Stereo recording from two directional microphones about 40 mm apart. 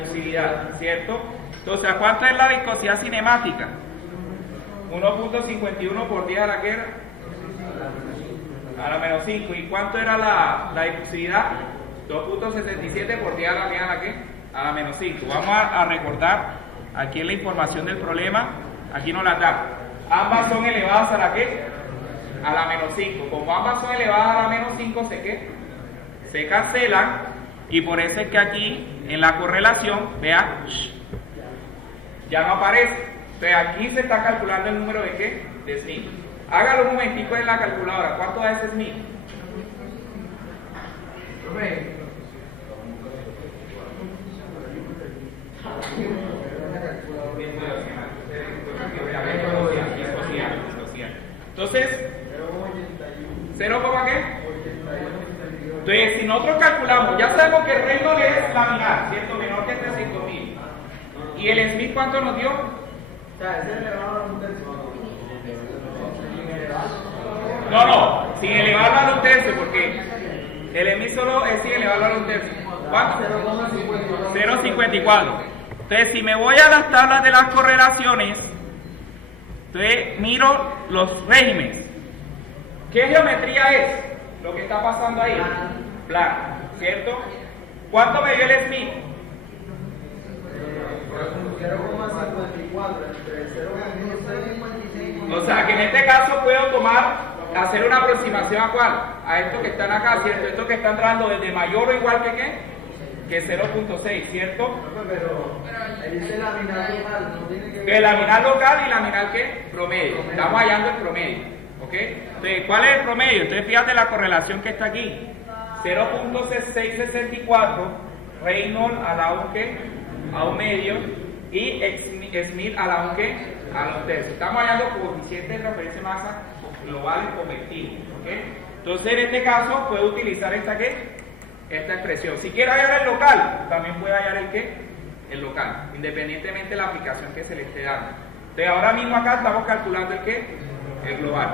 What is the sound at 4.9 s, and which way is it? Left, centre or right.
A man's voice, left.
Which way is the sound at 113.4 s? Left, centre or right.
Left.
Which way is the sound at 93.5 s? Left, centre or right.
Left.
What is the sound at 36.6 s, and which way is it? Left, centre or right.
A man's voice, left.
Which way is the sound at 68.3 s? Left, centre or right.
Left.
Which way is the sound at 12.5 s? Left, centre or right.
Left.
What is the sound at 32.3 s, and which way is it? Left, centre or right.
A man's voice, left.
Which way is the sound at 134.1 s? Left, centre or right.
Left.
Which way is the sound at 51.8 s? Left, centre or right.
Left.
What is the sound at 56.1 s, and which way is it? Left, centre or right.
A man's voice, left.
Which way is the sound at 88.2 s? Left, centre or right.
Left.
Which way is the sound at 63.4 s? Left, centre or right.
Left.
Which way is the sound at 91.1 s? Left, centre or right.
Left.